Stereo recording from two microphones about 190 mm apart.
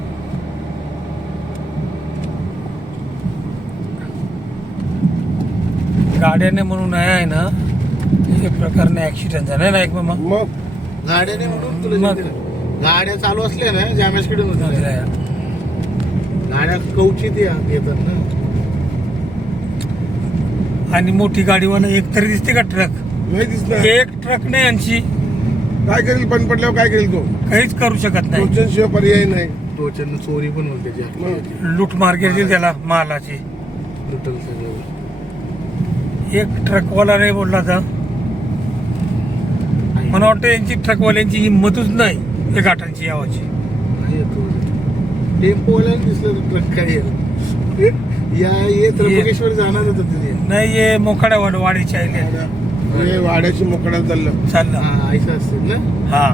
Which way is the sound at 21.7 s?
15° right (ahead or behind).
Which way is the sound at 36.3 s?
10° right (ahead or behind).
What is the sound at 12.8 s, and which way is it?
Speech, 55° left (ahead or behind).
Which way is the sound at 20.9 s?
5° right (ahead or behind).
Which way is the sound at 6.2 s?
10° right (ahead or behind).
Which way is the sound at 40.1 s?
10° right (ahead or behind).